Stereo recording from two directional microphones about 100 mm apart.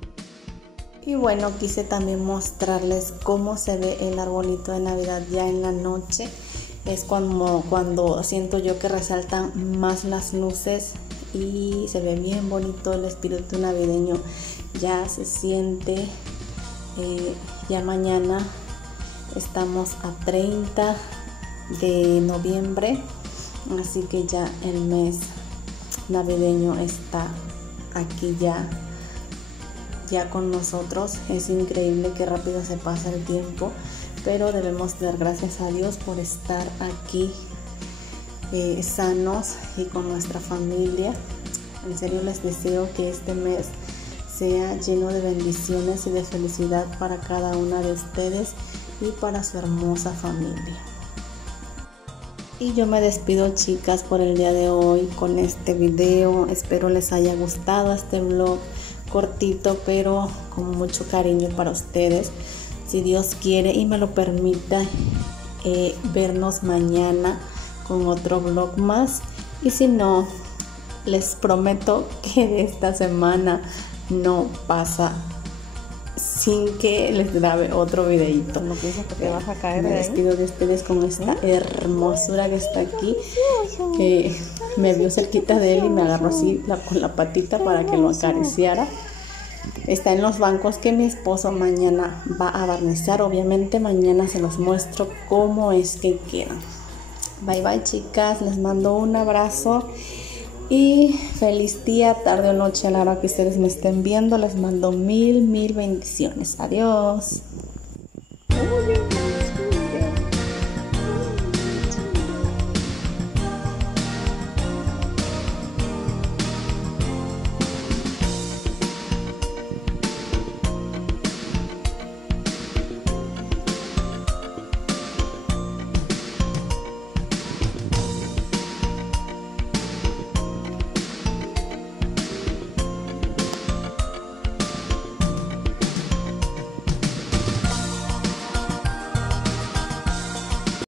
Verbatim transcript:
Y bueno, quise también mostrarles cómo se ve el arbolito de Navidad ya en la noche. Es como cuando siento yo que resaltan más las luces y se ve bien bonito. El espíritu navideño ya se siente. Eh, ya mañana estamos a treinta de noviembre, así que ya el mes navideño está aquí ya ya con nosotros. Es increíble qué rápido se pasa el tiempo, pero debemos dar gracias a Dios por estar aquí eh, sanos y con nuestra familia. En serio les deseo que este mes sea lleno de bendiciones y de felicidad para cada una de ustedes y para su hermosa familia. Y yo me despido, chicas, por el día de hoy con este video. Espero les haya gustado este vlog cortito, pero con mucho cariño para ustedes. Si Dios quiere y me lo permita, eh, vernos mañana con otro vlog más. Y si no, les prometo que esta semana no pasa sin que les grabe otro videito. No pienso que te vas a caer. Me despido de ustedes con esta hermosura que está aquí. Eh, me vio cerquita de él y me agarró así la, con la patita para que lo acariciara. Está en los bancos que mi esposo mañana va a barnizar. Obviamente mañana se los muestro cómo es que quedan. Bye bye, chicas, les mando un abrazo y feliz día, tarde o noche a la hora que ustedes me estén viendo. Les mando mil, mil bendiciones. Adiós.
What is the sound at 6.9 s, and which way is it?
A woman's voice, 55° left (ahead or behind).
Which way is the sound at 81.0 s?
50° left (ahead or behind).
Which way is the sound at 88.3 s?
55° left (ahead or behind).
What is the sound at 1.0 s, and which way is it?
Speech, 40° left (ahead or behind).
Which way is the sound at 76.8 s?
55° left (ahead or behind).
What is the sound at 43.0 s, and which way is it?
A woman's voice, 40° left (ahead or behind).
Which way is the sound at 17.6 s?
45° left (ahead or behind).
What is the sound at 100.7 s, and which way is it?
Speech, 45° left (ahead or behind).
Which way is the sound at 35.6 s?
70° left (ahead or behind).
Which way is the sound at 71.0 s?
70° left (ahead or behind).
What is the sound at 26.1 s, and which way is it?
Speech, 45° left (ahead or behind).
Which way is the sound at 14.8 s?
55° left (ahead or behind).